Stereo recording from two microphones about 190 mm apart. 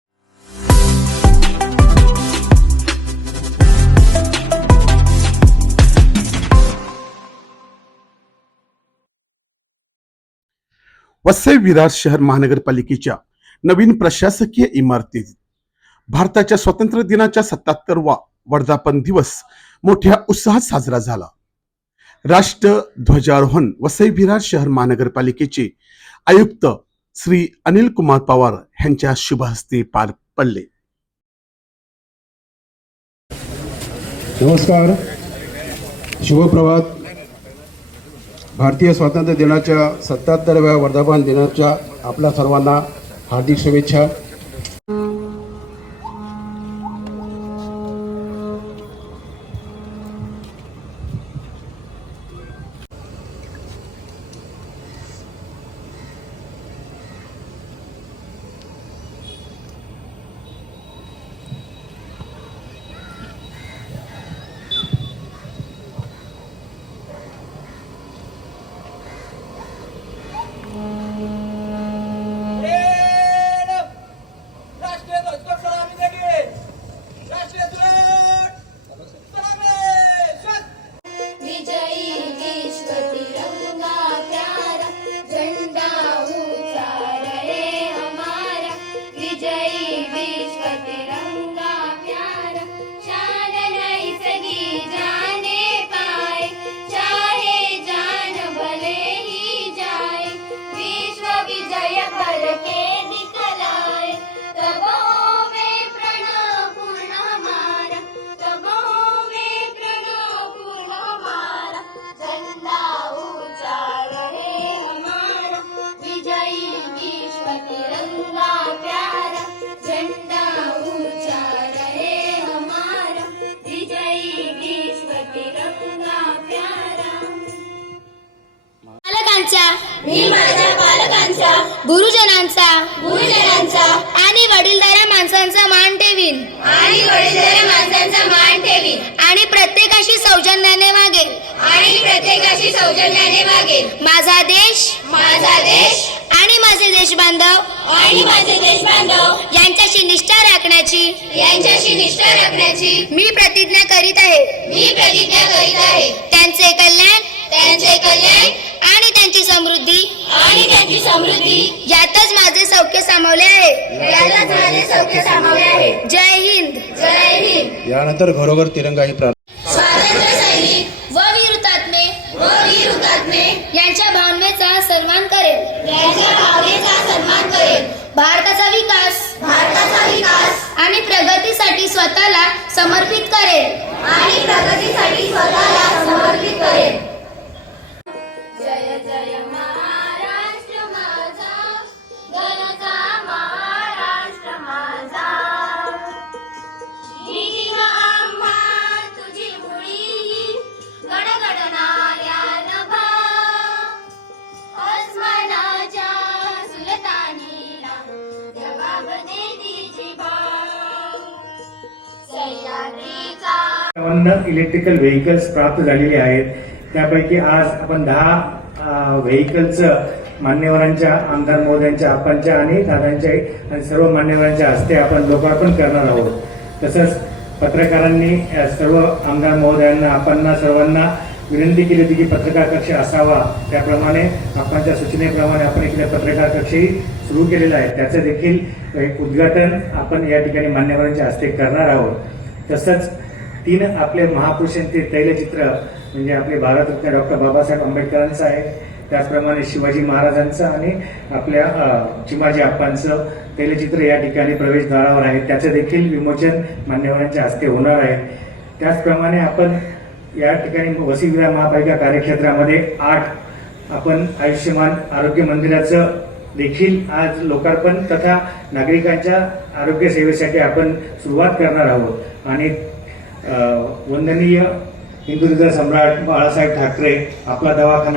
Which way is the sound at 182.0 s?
Centre (ahead or behind).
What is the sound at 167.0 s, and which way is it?
Child singing, 45° left (ahead or behind).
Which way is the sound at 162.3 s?
40° left (ahead or behind).